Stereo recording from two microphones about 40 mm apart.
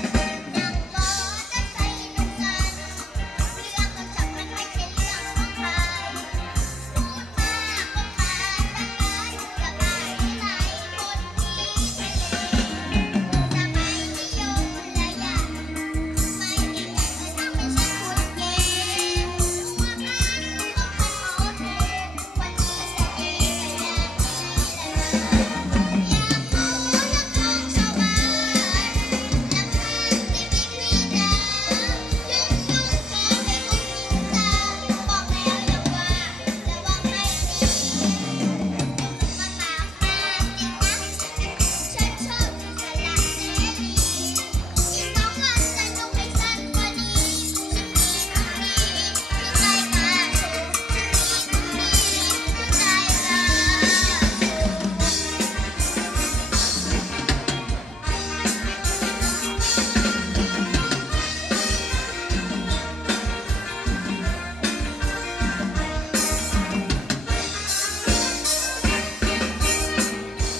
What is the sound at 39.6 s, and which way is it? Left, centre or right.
Music, centre.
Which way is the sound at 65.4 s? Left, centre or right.
Centre.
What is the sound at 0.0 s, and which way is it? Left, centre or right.
Music, centre.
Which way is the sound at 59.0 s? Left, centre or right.
Centre.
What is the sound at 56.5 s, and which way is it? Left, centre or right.
Music, centre.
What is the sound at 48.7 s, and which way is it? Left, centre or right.
Music, centre.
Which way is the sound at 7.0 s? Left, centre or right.
Centre.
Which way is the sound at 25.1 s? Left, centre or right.
Centre.